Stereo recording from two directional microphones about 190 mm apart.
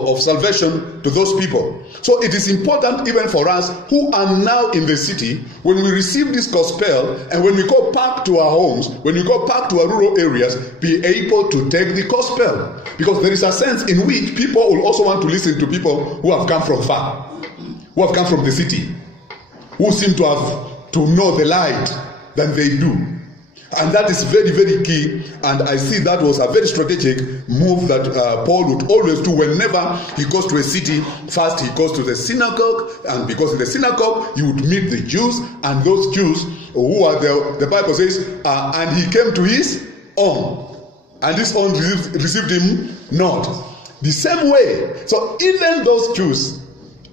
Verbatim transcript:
of salvation to those people. So it is important even for us who are now in the city, when we receive this gospel and when we go back to our homes, when we go back to our rural areas, be able to take the gospel. Because there is a sense in which people will also want to listen to people who have come from far, who have come from the city, who seem to have to know the light than they do. And that is very, very key. And I see that was a very strategic move that uh, Paul would always do whenever he goes to a city. First, he goes to the synagogue, and because in the synagogue, he would meet the Jews, and those Jews who are there, the Bible says, uh, and he came to his own, and his own received, received him not. The same way. So even those Jews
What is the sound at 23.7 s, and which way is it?
A man's voice, 50° left (ahead or behind).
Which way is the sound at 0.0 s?
55° left (ahead or behind).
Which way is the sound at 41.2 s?
50° left (ahead or behind).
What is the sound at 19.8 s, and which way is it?
A man's voice, 40° left (ahead or behind).